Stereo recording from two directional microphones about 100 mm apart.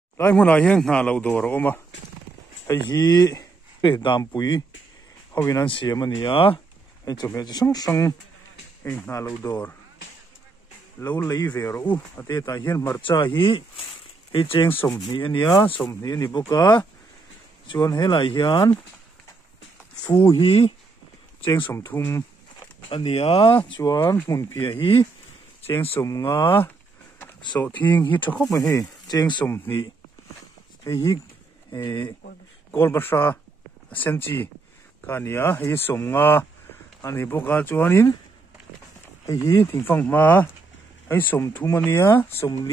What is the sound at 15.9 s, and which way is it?
Speech, 35° left (ahead or behind).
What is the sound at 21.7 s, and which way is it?
Speech, 25° left (ahead or behind).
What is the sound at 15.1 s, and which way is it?
Speech, 55° left (ahead or behind).